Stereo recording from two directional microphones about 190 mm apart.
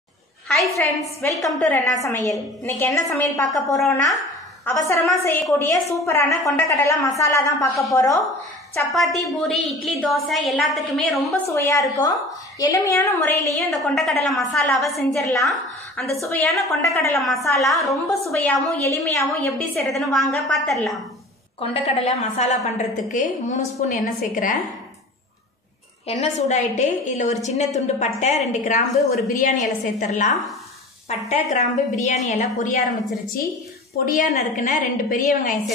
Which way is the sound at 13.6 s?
Centre (ahead or behind).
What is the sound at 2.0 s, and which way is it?
A woman's voice, 15° left (ahead or behind).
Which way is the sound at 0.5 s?
Centre (ahead or behind).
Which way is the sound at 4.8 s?
15° left (ahead or behind).